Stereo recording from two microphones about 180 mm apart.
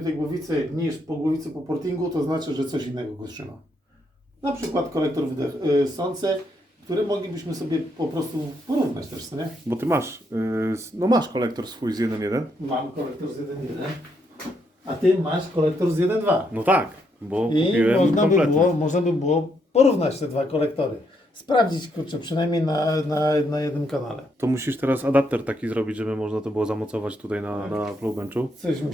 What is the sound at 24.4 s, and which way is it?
Speech, 15° right (ahead or behind).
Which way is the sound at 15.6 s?
25° right (ahead or behind).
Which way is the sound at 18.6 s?
40° left (ahead or behind).